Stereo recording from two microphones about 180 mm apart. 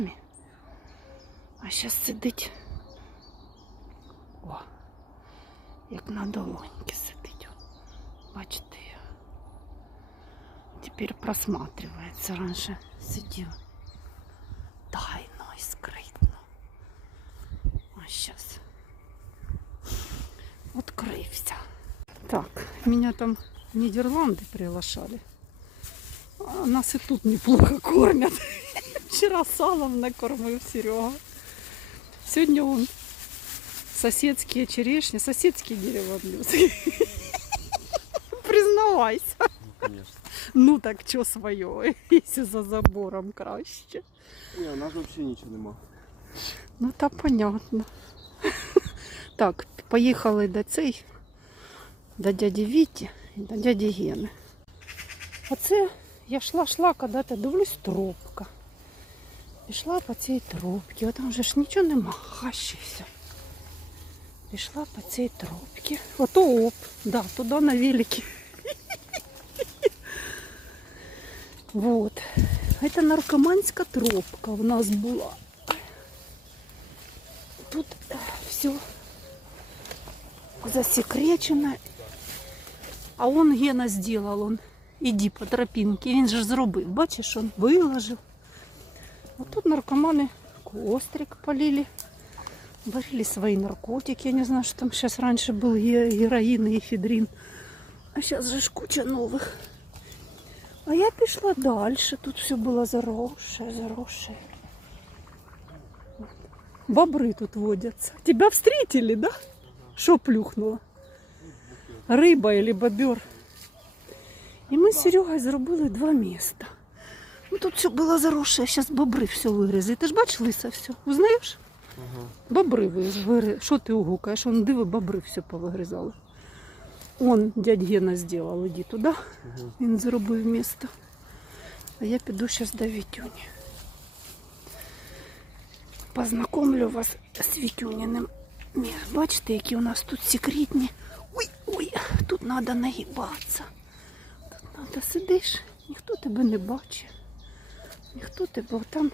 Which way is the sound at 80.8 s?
20° left (ahead or behind).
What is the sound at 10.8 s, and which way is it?
Speech, 5° right (ahead or behind).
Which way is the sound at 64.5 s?
Centre (ahead or behind).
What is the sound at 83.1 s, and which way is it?
Speech, 5° right (ahead or behind).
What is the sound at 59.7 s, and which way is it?
Speech, 5° left (ahead or behind).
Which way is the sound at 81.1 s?
5° left (ahead or behind).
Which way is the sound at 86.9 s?
15° left (ahead or behind).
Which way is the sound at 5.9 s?
5° right (ahead or behind).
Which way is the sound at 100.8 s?
15° left (ahead or behind).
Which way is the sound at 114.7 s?
15° left (ahead or behind).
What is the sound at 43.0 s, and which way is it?
Speech, 5° right (ahead or behind).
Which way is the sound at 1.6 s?
10° right (ahead or behind).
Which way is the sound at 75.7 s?
25° left (ahead or behind).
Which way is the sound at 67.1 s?
10° left (ahead or behind).